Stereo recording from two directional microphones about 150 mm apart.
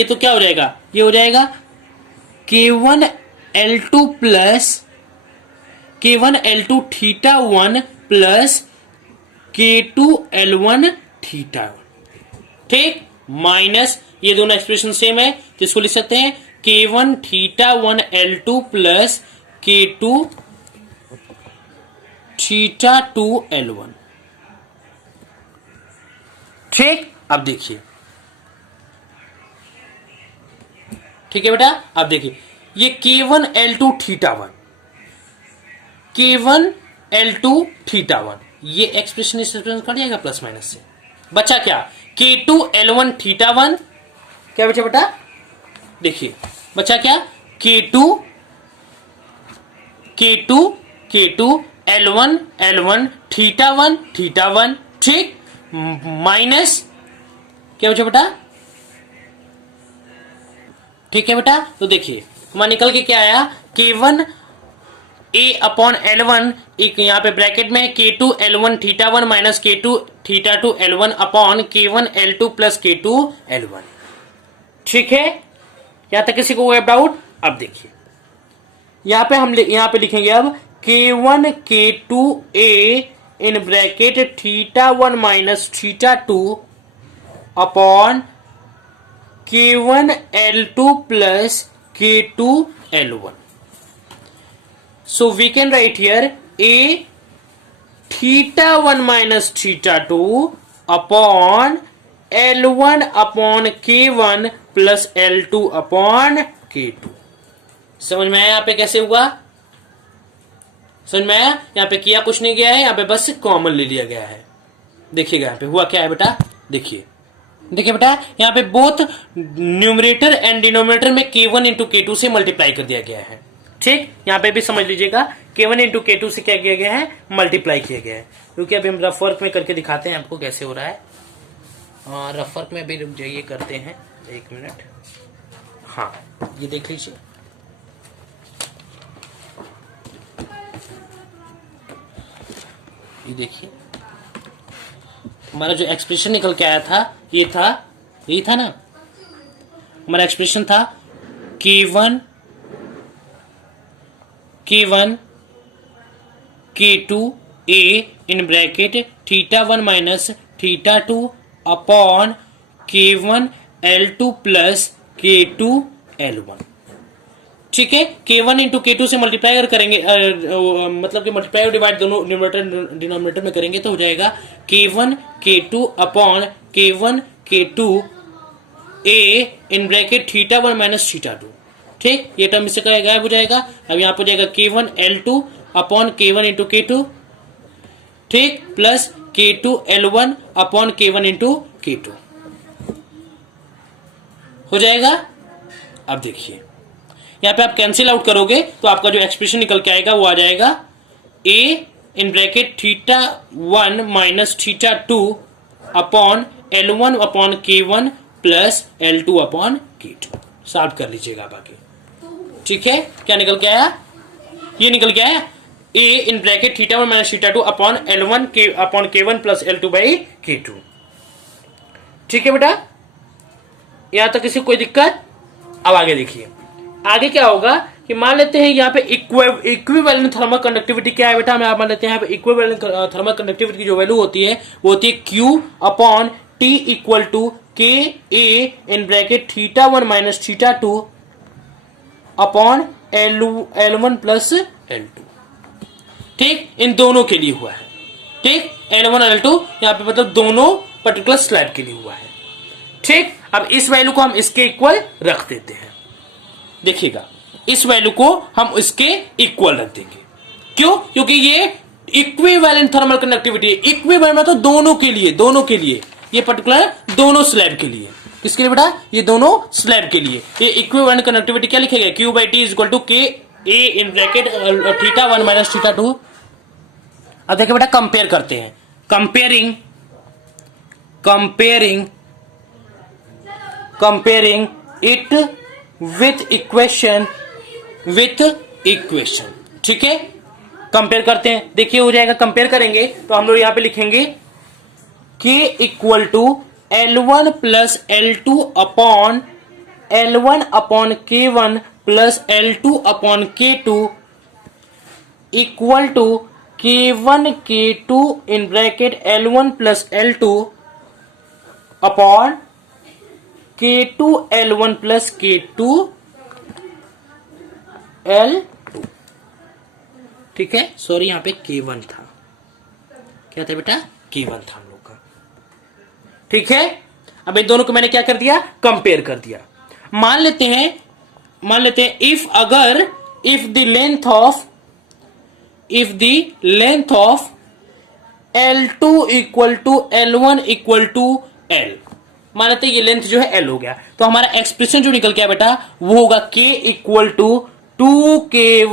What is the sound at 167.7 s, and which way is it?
Speech, 45° left (ahead or behind).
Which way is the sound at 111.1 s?
35° left (ahead or behind).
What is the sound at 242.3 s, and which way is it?
Speech, 25° left (ahead or behind).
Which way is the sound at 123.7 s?
15° left (ahead or behind).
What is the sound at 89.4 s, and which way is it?
Speech, 20° left (ahead or behind).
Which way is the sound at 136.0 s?
15° left (ahead or behind).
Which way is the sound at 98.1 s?
20° left (ahead or behind).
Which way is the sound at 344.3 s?
35° left (ahead or behind).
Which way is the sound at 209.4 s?
50° left (ahead or behind).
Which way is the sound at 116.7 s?
35° left (ahead or behind).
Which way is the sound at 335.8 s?
45° left (ahead or behind).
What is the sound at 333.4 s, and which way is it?
Speech, 30° left (ahead or behind).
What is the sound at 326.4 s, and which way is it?
Speech, 20° left (ahead or behind).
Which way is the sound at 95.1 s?
35° left (ahead or behind).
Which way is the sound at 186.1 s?
50° left (ahead or behind).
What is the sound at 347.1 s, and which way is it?
Speech, 10° left (ahead or behind).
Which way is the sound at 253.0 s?
5° left (ahead or behind).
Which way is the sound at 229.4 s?
15° left (ahead or behind).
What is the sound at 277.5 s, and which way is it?
Speech, 20° left (ahead or behind).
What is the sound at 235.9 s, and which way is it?
Speech, 25° left (ahead or behind).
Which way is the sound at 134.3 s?
15° left (ahead or behind).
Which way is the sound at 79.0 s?
20° left (ahead or behind).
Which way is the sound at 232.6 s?
20° left (ahead or behind).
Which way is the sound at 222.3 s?
10° left (ahead or behind).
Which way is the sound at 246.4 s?
40° left (ahead or behind).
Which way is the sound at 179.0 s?
50° left (ahead or behind).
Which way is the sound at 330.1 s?
20° left (ahead or behind).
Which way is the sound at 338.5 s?
25° left (ahead or behind).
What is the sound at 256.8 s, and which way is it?
A woman's voice, 30° left (ahead or behind).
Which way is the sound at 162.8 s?
50° left (ahead or behind).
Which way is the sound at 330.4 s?
40° left (ahead or behind).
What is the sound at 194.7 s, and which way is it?
Speech, 40° left (ahead or behind).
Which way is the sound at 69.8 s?
30° left (ahead or behind).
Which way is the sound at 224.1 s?
Centre (ahead or behind).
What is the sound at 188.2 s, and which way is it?
Speech, 45° left (ahead or behind).